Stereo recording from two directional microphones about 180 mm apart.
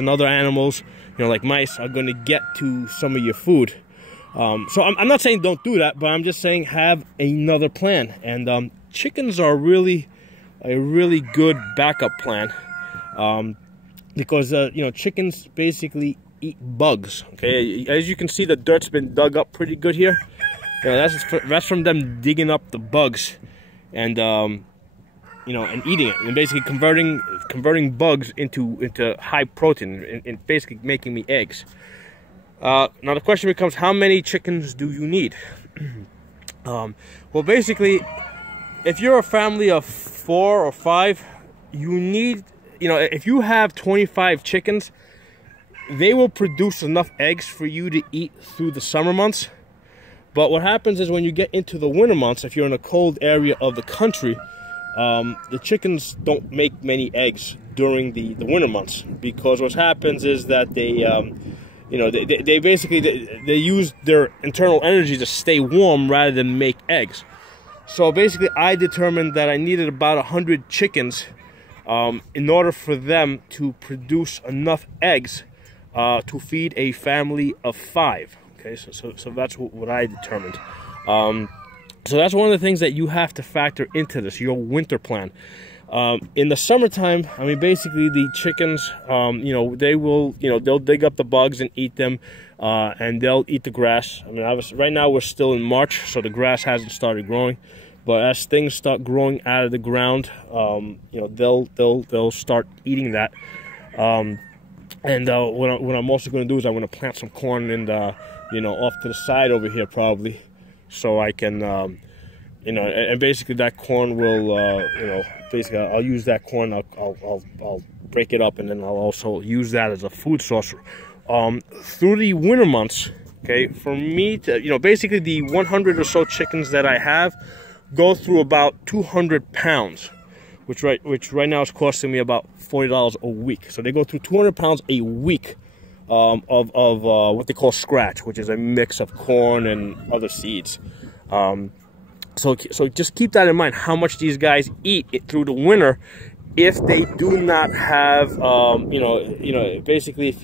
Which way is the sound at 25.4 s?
40° left (ahead or behind).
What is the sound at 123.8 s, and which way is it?
Speech, centre (ahead or behind).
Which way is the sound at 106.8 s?
30° left (ahead or behind).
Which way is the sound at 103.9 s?
20° left (ahead or behind).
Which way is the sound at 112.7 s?
35° left (ahead or behind).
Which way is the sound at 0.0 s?
40° left (ahead or behind).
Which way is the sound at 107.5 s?
25° left (ahead or behind).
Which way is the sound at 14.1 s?
45° left (ahead or behind).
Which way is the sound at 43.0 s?
5° right (ahead or behind).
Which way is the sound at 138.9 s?
40° left (ahead or behind).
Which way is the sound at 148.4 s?
30° left (ahead or behind).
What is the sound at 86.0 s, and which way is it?
Speech, 35° left (ahead or behind).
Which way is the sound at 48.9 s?
20° left (ahead or behind).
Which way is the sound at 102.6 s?
15° left (ahead or behind).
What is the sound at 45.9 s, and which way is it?
Speech, 30° left (ahead or behind).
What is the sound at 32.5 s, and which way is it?
Speech, 5° left (ahead or behind).